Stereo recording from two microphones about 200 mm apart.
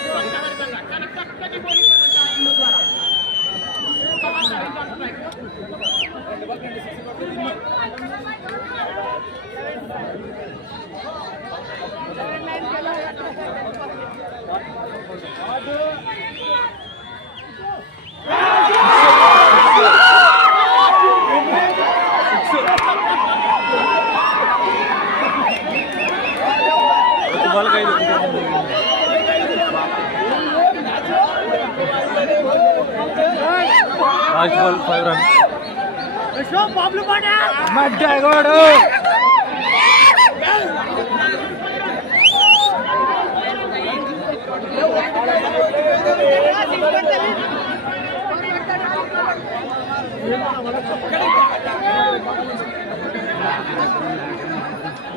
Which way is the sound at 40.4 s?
25° left (ahead or behind).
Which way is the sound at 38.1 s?
Centre (ahead or behind).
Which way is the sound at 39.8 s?
45° left (ahead or behind).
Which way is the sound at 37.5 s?
20° left (ahead or behind).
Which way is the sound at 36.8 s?
10° left (ahead or behind).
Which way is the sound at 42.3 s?
30° left (ahead or behind).